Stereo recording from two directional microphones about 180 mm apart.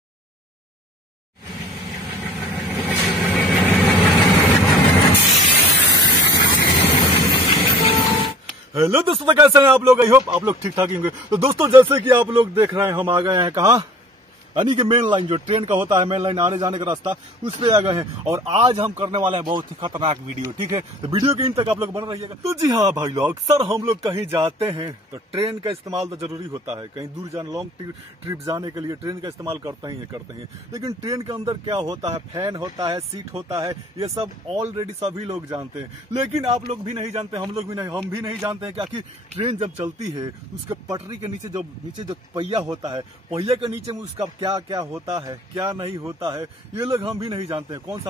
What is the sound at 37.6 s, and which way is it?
A man's voice, 20° right (ahead or behind).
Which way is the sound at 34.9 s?
30° right (ahead or behind).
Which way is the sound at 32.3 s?
20° right (ahead or behind).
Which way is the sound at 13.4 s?
25° right (ahead or behind).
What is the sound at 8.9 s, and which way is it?
Speech, 30° right (ahead or behind).